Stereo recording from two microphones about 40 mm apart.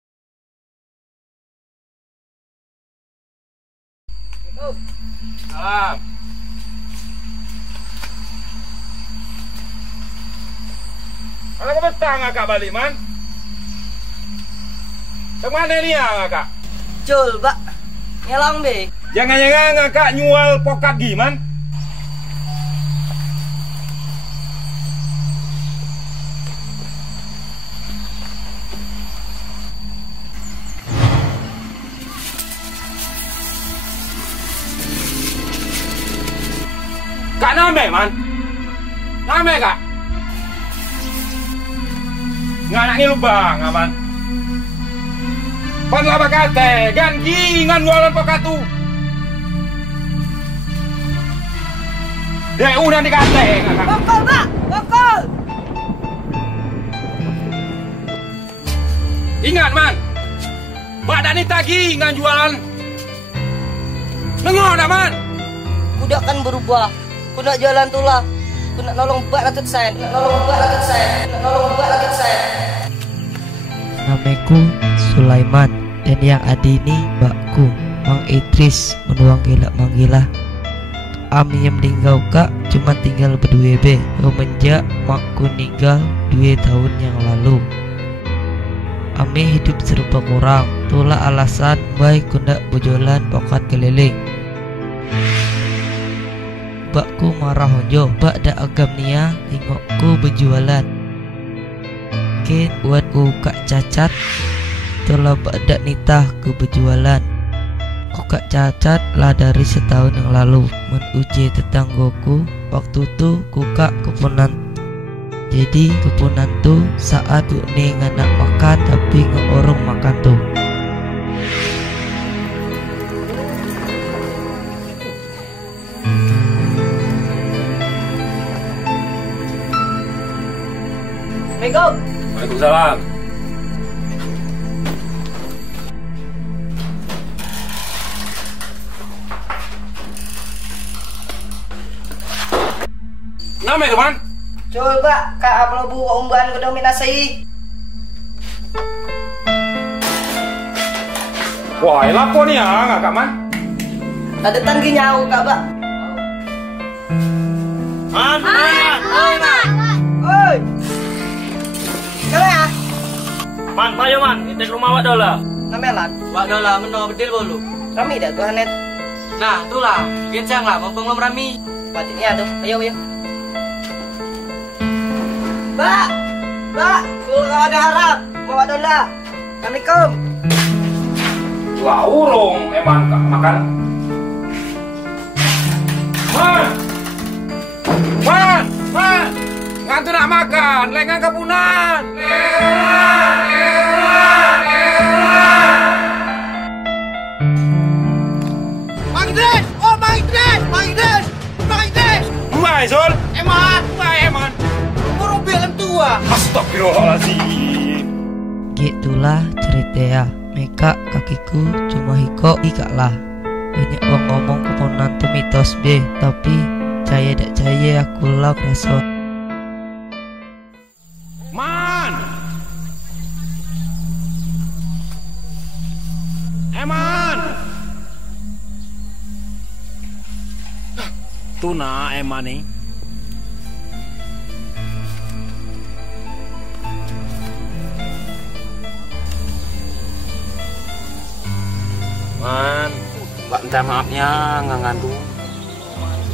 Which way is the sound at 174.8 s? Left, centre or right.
Centre.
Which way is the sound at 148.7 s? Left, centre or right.
Centre.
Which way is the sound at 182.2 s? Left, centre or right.
Centre.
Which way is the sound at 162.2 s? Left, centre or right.
Centre.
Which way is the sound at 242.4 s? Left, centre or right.
Centre.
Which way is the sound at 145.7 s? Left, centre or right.
Centre.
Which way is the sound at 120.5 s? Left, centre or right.
Centre.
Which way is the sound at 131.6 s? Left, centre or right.
Centre.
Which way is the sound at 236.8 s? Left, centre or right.
Centre.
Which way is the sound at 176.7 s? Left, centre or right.
Centre.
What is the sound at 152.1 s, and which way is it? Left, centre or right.
Speech, centre.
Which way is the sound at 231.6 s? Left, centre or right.
Centre.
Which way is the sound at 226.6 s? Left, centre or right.
Centre.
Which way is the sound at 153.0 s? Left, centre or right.
Centre.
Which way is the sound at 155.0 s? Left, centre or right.
Centre.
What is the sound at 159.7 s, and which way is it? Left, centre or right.
Music, centre.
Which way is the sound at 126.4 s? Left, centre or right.
Centre.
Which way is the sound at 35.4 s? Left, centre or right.
Centre.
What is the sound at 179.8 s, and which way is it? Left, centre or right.
Speech, centre.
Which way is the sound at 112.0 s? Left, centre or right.
Centre.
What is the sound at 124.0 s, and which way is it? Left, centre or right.
Music, centre.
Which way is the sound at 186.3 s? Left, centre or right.
Centre.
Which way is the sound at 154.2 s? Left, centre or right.
Centre.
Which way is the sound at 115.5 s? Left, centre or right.
Centre.